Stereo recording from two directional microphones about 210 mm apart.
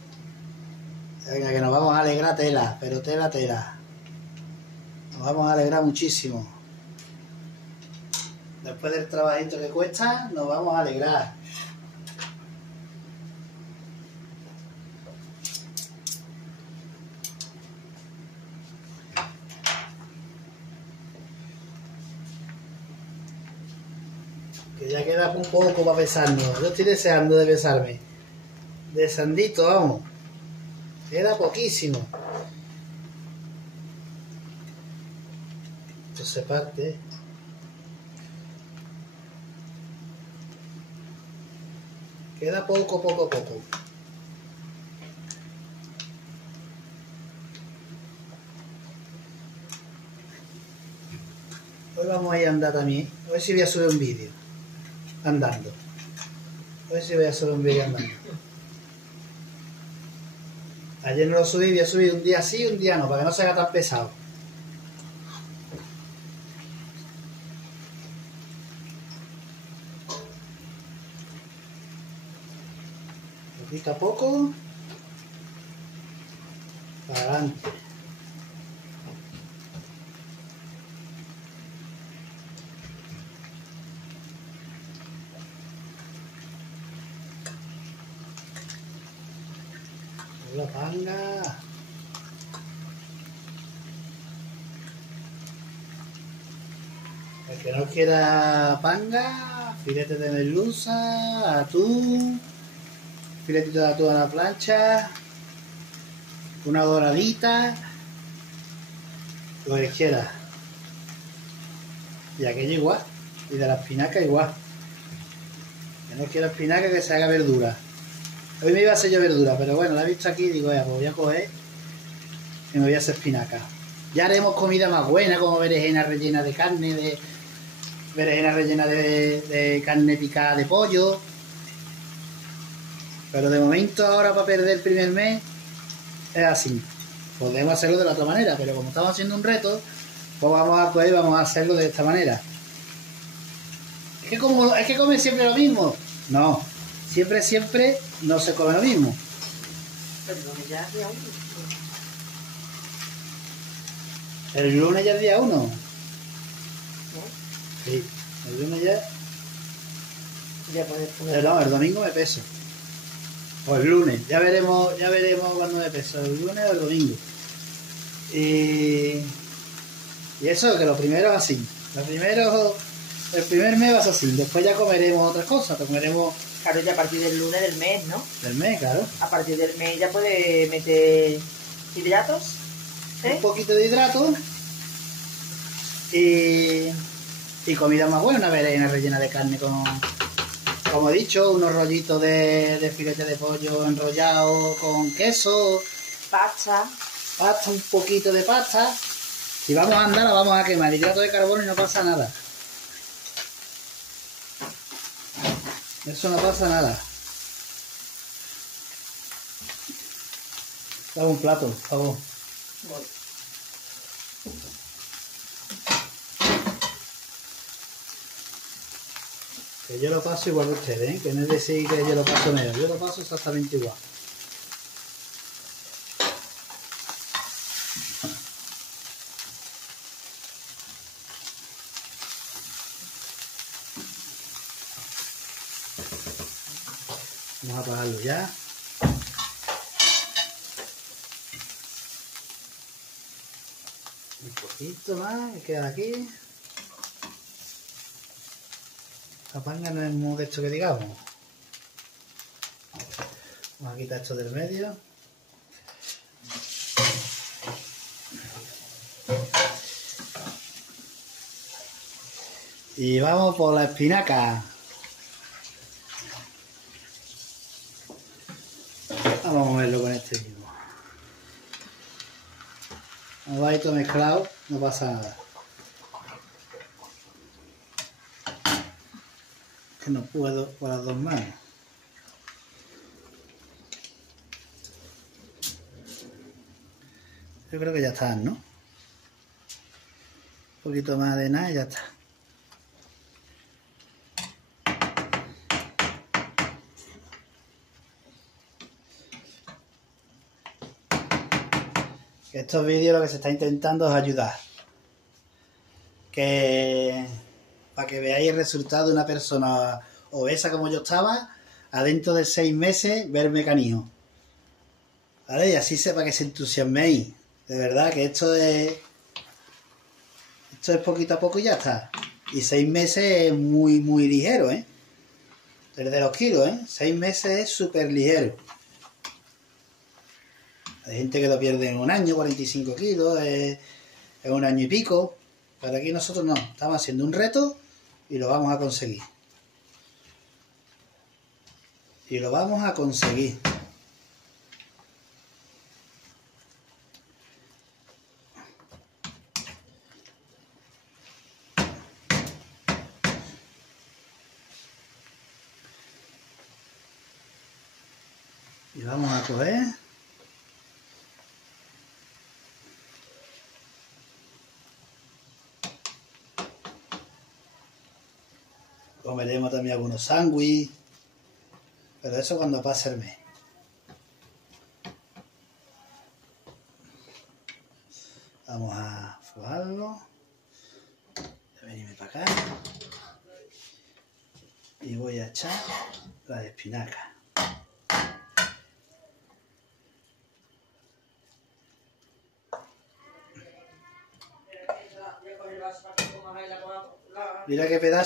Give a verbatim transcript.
Venga, que nos vamos a alegrar tela, pero tela, tela. Nos vamos a alegrar muchísimo. Después del trabajito que cuesta, nos vamos a alegrar. Que ya queda un poco para besarnos. Yo estoy deseando de besarme. Desandito, vamos. Queda poquísimo. Esto se parte. Queda poco, poco, poco. Hoy vamos a ir a andar también. Hoy sí voy a subir un vídeo. Andando. Hoy sí voy a subir un vídeo andando. Ayer no lo subí, voy a subir un día sí y un día no, para que no se haga tan pesado. Poquito a poco. Para adelante. La panga. El que no quiera panga, filete de merluza, atún, filetito de atún a la plancha, una doradita, lo que quiera. Y aquello igual, y de la espinaca igual. Que no quiera espinaca, que se haga verdura. Hoy me iba a hacer yo verdura, pero bueno, la he visto aquí y digo, ya, pues voy a coger y me voy a hacer espinaca. Ya haremos comida más buena, como berenjena rellena de carne, de berenjena rellena de, de carne picada de pollo. Pero de momento, ahora para perder el primer mes, es así. Podemos hacerlo de la otra manera, pero como estamos haciendo un reto, pues vamos a coger y vamos a hacerlo de esta manera. Es que, como, es que comen siempre lo mismo. No. Siempre, siempre no se come lo mismo. Perdón, ya es día uno. El lunes ya es día uno. ¿No? Sí, el lunes ya. Ya puedes poner. No, el domingo me peso. O el lunes, ya veremos, ya veremos cuándo me peso, el lunes o el domingo. Y, y eso, que lo primero es así. Lo primero, el primer mes va a ser así. Después ya comeremos otras cosas, comeremos. Claro, ya a partir del lunes del mes, ¿no? Del mes, claro. A partir del mes ya puede meter hidratos, ¿eh? Un poquito de hidratos y, y comida más buena, una berenjena rellena de carne con, como he dicho, unos rollitos de, de filete de pollo enrollado con queso. Pasta. Pasta, un poquito de pasta. Si vamos a andar, la vamos a quemar hidrato de carbono y no pasa nada. Eso no pasa nada. Dame un plato, por favor. Voy. Que yo lo paso igual que ustedes, ¿eh? Que no es decir que yo lo paso menos, yo lo paso exactamente igual. Vamos a apagarlo ya. Un poquito más, que queda aquí. La panga no es muy de esto que digamos. Vamos a quitar esto del medio. Y vamos por la espinaca. Vamos a moverlo con este mismo. Como va todo mezclado, no pasa nada. Que no puedo con las dos manos. Yo creo que ya están, ¿no? Un poquito más de nada y ya está. Que estos vídeos lo que se está intentando es ayudar. Que para que veáis el resultado de una persona obesa como yo estaba, adentro de seis meses verme canijo. ¿Vale? Y así sepa que se entusiasméis. De verdad que esto es esto es poquito a poco y ya está. Y seis meses es muy muy ligero, ¿eh? Desde los kilos, ¿eh? Seis meses es súper ligero. Hay gente que lo pierde en un año, cuarenta y cinco kilos, es, es un año y pico. Pero aquí nosotros no, estamos haciendo un reto y lo vamos a conseguir. Y lo vamos a conseguir. Y vamos a coger. Comeremos también algunos sándwiches, pero eso cuando pase el mes. Vamos a fugarlo. Voy a venirme para acá. Y voy a echar la espinaca. Mira qué pedazo.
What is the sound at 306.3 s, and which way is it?
Mantra, centre (ahead or behind).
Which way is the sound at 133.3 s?
55° right (ahead or behind).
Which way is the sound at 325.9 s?
50° left (ahead or behind).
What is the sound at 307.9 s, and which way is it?
Speech, 30° left (ahead or behind).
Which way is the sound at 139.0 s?
45° right (ahead or behind).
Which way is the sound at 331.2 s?
50° left (ahead or behind).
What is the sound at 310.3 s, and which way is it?
Speech, 40° left (ahead or behind).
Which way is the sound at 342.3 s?
50° left (ahead or behind).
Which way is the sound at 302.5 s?
35° right (ahead or behind).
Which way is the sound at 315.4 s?
35° left (ahead or behind).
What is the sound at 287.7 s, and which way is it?
Speech, 50° right (ahead or behind).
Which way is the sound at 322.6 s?
50° left (ahead or behind).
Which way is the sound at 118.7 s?
50° right (ahead or behind).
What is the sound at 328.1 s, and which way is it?
Speech, 50° left (ahead or behind).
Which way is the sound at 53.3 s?
50° right (ahead or behind).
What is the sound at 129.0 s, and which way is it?
A man's voice, 50° right (ahead or behind).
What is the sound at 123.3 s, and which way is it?
A man's voice, 50° right (ahead or behind).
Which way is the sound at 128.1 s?
50° right (ahead or behind).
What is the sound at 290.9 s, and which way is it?
Speech, 50° right (ahead or behind).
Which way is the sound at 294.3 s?
5° left (ahead or behind).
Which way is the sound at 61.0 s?
50° right (ahead or behind).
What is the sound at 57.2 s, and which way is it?
Speech, 50° right (ahead or behind).